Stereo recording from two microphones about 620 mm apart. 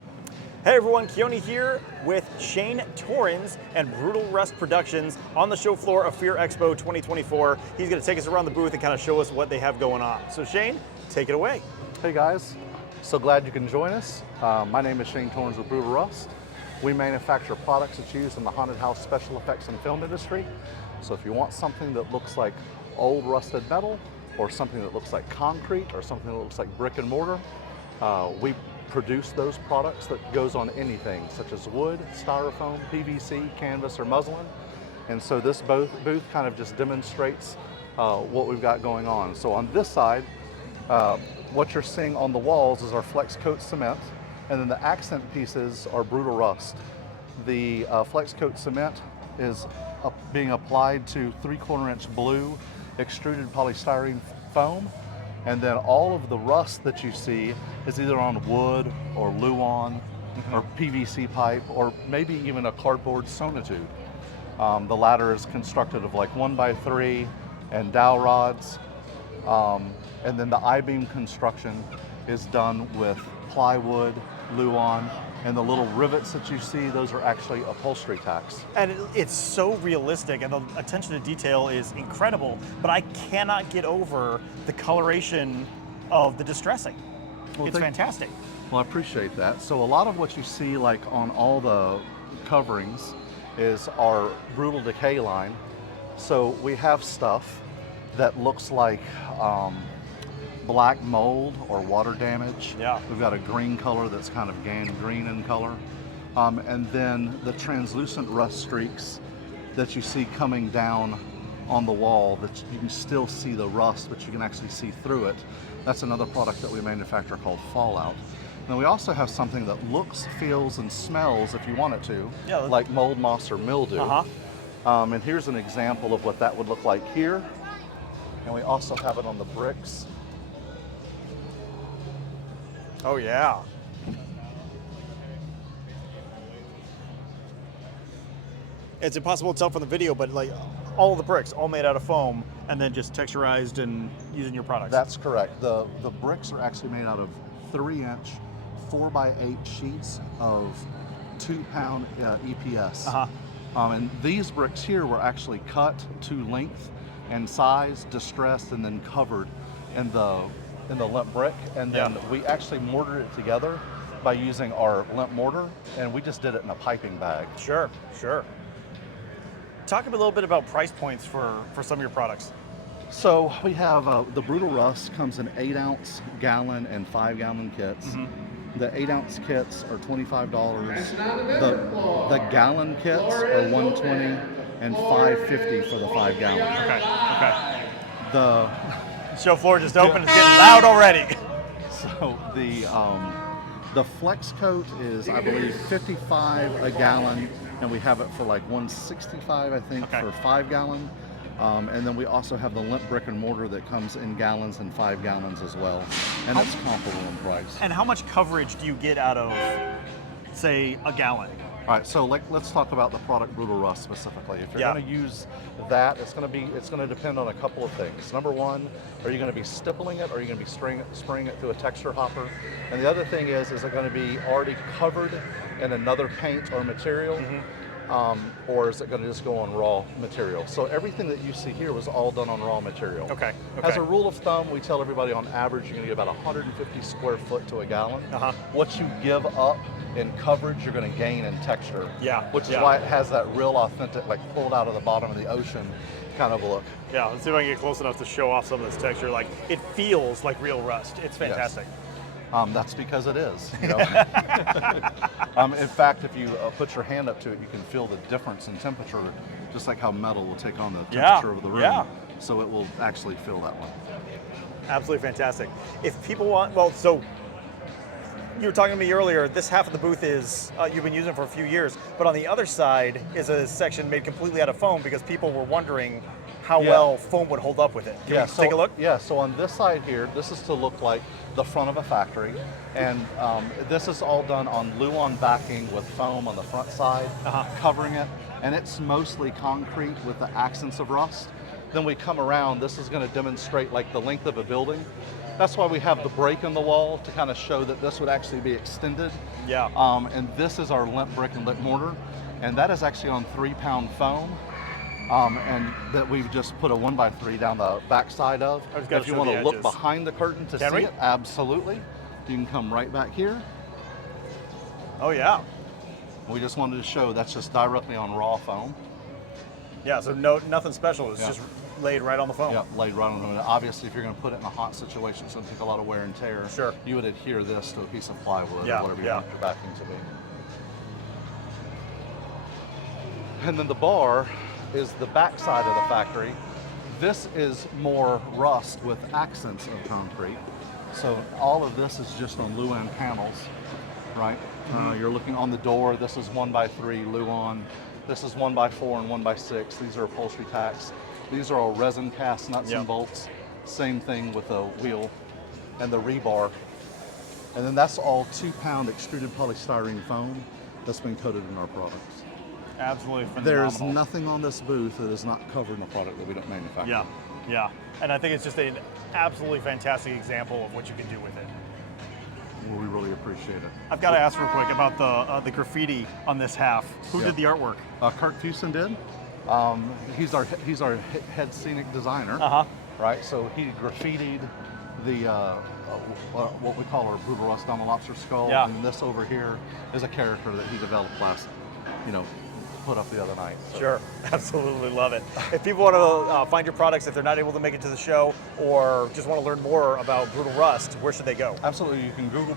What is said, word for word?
Hey everyone, Keone here with Shane Torrens and Brutal Rust Productions on the show floor of Fear Expo twenty twenty-four. He's going to take us around the booth and kind of show us what they have going on. So Shane, take it away. Hey guys, so glad you can join us. Uh, my name is Shane Torrens with Brutal Rust. We manufacture products that's used in the haunted house special effects and film industry. So if you want something that looks like old rusted metal, or something that looks like concrete, or something that looks like brick and mortar, uh, we produce those products that goes on anything such as wood, styrofoam, P V C, canvas, or muslin. And so this both, booth kind of just demonstrates uh, what we've got going on. So on this side, uh, what you're seeing on the walls is our Flex Coat cement, and then the accent pieces are Brutal Rust. The uh, Flex Coat cement is up being applied to three quarter inch blue extruded polystyrene foam. And then all of the rust that you see is either on wood or Luan mm-hmm. or P V C pipe, or maybe even a cardboard sonotube. Um, the latter is constructed of like one by three and dowel rods. Um, and then the I-beam construction is done with plywood, Luan, and the little rivets that you see, those are actually upholstery tacks. And it's so realistic, and the attention to detail is incredible, but I cannot get over the coloration of the distressing. Well, it's thank, fantastic. Well, I appreciate that. So a lot of what you see like on all the coverings is our Brutal Decay line. So we have stuff that looks like um, black mold or water damage. Yeah. We've got a green color that's kind of gangrene in color. Um, and then the translucent rust streaks that you see coming down on the wall, that you can still see the rust, but you can actually see through it. That's another product that we manufacture called Fallout. Then we also have something that looks, feels, and smells, if you want it to, yeah, like mold, moss, or mildew. Uh-huh. Um, and here's an example of what that would look like here. And we also have it on the bricks. Oh yeah. It's impossible to tell from the video, but like all of the bricks, all made out of foam, and then just texturized and using your products. That's correct. The the bricks are actually made out of three inch, four by eight sheets of two pound uh, E P S. Uh-huh. Um, and these bricks here were actually cut to length and size, distressed, and then covered in the in the limp brick, and then yeah. we actually mortared it together by using our limp mortar, and we just did it in a piping bag. Sure, sure. Talk a little bit about price points for, for some of your products. So we have uh, the Brutal Rust comes in eight ounce, gallon, and five gallon kits. Mm-hmm. The eight ounce kits are twenty-five dollars. The, the gallon kits are one hundred twenty dollars and five fifty for the five gallon. Okay, okay. The show floor just opened, it's getting loud already. So the um, the Flex Coat is, I believe, fifty-five a gallon, and we have it for like one sixty-five, I think, okay. for five gallon. Um, and then we also have the limp brick and mortar that comes in gallons and five gallons as well, and how, it's comparable in price. And how much coverage do you get out of, say, a gallon? All right, so like let's talk about the product Brutal Rust specifically. If you're yeah. going to use that, it's going to be it's going to depend on a couple of things. Number one, are you going to be stippling it, or are you going to be spraying it, spraying it through a texture hopper? And the other thing is, is it going to be already covered in another paint or material, mm-hmm. um, or is it going to just go on raw material? So everything that you see here was all done on raw material. Okay. okay. As a rule of thumb, we tell everybody on average you're going to get about one hundred fifty square foot to a gallon. Uh-huh. What you give up in coverage, you're going to gain in texture. Yeah. Which is yeah. why it has that real authentic, like pulled out of the bottom of the ocean kind of look. Yeah, let's see if I can get close enough to show off some of this texture. Like, it feels like real rust. It's fantastic. Yes. Um, that's because it is. You know? um, in fact, if you uh, put your hand up to it, you can feel the difference in temperature, just like how metal will take on the temperature yeah. of the room. Yeah. So it will actually feel that way. Absolutely fantastic. If people want, well, so you were talking to me earlier, this half of the booth is, uh, you've been using it for a few years, but on the other side is a section made completely out of foam because people were wondering how yeah. well foam would hold up with it. Can yeah, we so, take a look? Yeah, so on this side here, this is to look like the front of a factory, and um, this is all done on Luan backing with foam on the front side, uh-huh. covering it, and it's mostly concrete with the accents of rust. Then we come around, this is going to demonstrate like the length of a building. That's why we have the break in the wall to kind of show that this would actually be extended. Yeah. Um, and this is our limp brick and limp mortar, and that is actually on three pound foam, um, and that we've just put a one by three down the back side of. If you want to look behind the curtain to see it, absolutely. You can come right back here. Oh yeah. We just wanted to show that's just directly on raw foam. Yeah, so no, nothing special. It's yeah. just laid right on the foam. Yeah, laid right on the foam. Obviously, if you're going to put it in a hot situation, it's going to take a lot of wear and tear. Sure. You would adhere this to a piece of plywood yeah, or whatever you yeah. want your backing to be. And then the bar is the back side of the factory. This is more rust with accents of concrete. So all of this is just on Luan panels, right? Mm-hmm. uh, you're looking on the door. This is one by three Luan. This is one by four and one by six. These are upholstery tacks. These are all resin cast nuts yep. and bolts. Same thing with the wheel and the rebar. And then that's all two pound extruded polystyrene foam that's been coated in our products. Absolutely phenomenal. There's nothing on this booth that is not covered in a product that we don't manufacture. Yeah, yeah. And I think it's just an absolutely fantastic example of what you can do with it. Well, we really appreciate it. I've got to ask real quick about the uh, the graffiti on this half. Who yeah. did the artwork? Uh, Kurt Fuson did. Um, he's our he's our head scenic designer. Uh huh. Right. So he graffitied the uh, uh, what we call our brutal rust down the lobster skull, yeah. and this over here is a character that he developed last, you know, put up the other night. So. Sure, absolutely love it. If people want to uh, find your products, if they're not able to make it to the show, or just want to learn more about Brutal Rust, where should they go? Absolutely, you can Google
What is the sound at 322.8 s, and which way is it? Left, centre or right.
Speech, left.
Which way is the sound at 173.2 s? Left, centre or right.
Left.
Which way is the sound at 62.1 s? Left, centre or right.
Left.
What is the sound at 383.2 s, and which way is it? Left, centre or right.
Speech, left.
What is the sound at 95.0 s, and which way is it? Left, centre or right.
Speech, left.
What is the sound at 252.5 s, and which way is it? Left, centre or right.
Speech, left.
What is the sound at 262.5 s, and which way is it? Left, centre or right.
Speech, left.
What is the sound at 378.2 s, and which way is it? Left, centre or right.
Speech, left.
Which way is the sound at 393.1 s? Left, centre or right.
Left.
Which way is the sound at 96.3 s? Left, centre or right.
Left.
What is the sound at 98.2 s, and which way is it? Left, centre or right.
Speech, left.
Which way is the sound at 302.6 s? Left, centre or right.
Left.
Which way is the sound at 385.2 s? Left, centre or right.
Left.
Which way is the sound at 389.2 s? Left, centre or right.
Left.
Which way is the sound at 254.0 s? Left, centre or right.
Right.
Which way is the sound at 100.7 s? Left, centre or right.
Left.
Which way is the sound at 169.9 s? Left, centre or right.
Right.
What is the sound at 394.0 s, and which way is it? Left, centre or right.
Speech, right.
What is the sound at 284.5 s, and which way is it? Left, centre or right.
A man's voice, left.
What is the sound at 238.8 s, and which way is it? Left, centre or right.
Speech, left.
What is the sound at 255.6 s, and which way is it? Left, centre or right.
Speech, left.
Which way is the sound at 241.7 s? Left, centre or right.
Left.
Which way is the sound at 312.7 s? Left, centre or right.
Left.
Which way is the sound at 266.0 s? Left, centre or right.
Right.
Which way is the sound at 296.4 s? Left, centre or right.
Left.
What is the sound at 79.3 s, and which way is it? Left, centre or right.
Speech, right.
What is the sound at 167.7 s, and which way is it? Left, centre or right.
Speech, right.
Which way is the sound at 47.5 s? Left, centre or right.
Left.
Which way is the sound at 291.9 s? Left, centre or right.
Left.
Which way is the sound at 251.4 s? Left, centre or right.
Right.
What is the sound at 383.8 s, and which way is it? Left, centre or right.
Speech, left.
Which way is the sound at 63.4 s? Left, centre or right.
Left.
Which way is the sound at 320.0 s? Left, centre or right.
Right.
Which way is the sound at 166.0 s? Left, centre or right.
Left.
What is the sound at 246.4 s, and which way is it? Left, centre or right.
Speech, left.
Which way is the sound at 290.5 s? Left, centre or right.
Left.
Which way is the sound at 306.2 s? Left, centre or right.
Left.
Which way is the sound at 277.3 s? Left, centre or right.
Right.